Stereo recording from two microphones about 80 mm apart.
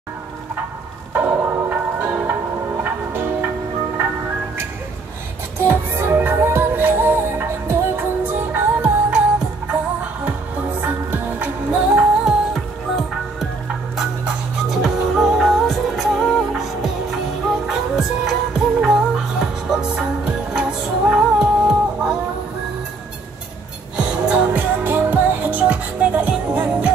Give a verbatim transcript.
내가 있는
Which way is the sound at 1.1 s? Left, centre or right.
Centre.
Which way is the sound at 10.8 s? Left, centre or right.
Right.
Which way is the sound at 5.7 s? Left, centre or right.
Right.